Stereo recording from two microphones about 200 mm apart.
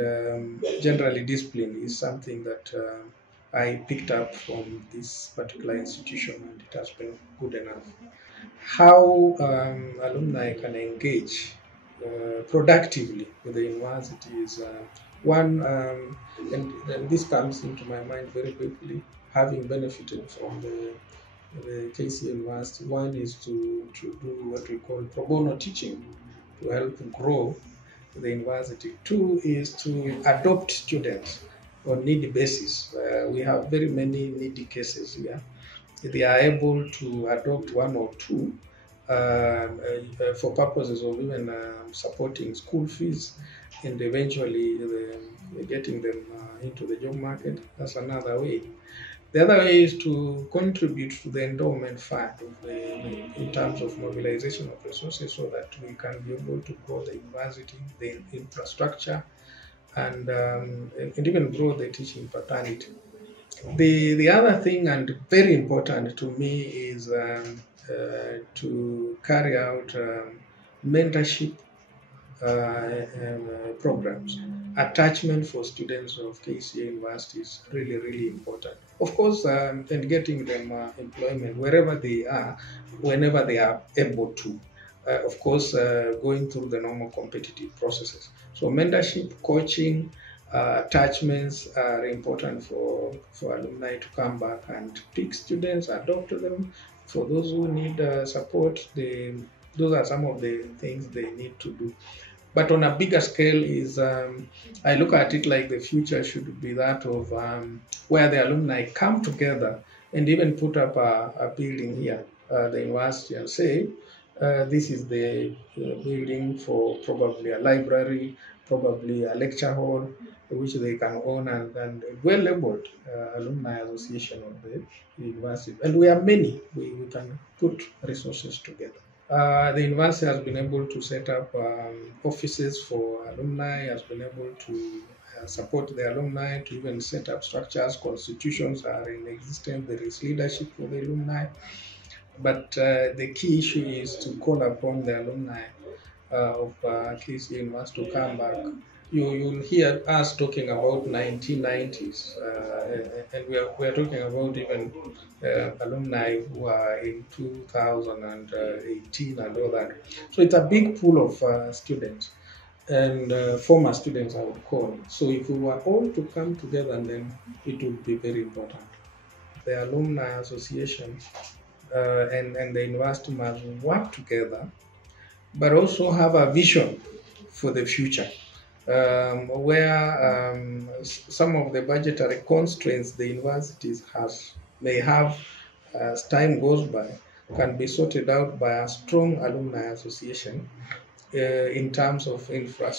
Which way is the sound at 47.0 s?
55° left (ahead or behind).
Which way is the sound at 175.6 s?
55° left (ahead or behind).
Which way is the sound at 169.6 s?
55° left (ahead or behind).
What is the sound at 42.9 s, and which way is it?
Speech, 55° left (ahead or behind).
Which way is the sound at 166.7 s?
55° left (ahead or behind).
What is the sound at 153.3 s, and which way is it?
Speech, 55° left (ahead or behind).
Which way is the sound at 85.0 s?
55° left (ahead or behind).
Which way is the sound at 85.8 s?
55° left (ahead or behind).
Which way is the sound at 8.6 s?
55° left (ahead or behind).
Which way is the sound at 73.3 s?
55° left (ahead or behind).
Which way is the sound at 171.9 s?
55° left (ahead or behind).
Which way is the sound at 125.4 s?
55° left (ahead or behind).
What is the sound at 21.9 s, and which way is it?
Speech, 60° left (ahead or behind).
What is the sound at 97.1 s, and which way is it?
Speech, 55° left (ahead or behind).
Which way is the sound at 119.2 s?
55° left (ahead or behind).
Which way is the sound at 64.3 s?
55° left (ahead or behind).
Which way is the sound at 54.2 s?
55° left (ahead or behind).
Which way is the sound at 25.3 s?
60° left (ahead or behind).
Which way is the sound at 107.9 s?
55° left (ahead or behind).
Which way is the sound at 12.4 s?
55° left (ahead or behind).